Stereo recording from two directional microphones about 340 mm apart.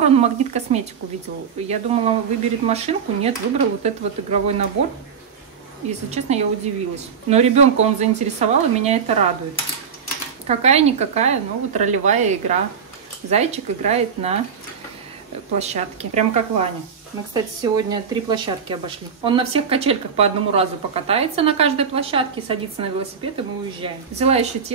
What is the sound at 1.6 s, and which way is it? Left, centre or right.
Speech, centre.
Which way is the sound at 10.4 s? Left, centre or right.
Centre.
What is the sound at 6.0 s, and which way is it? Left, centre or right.
Speech, centre.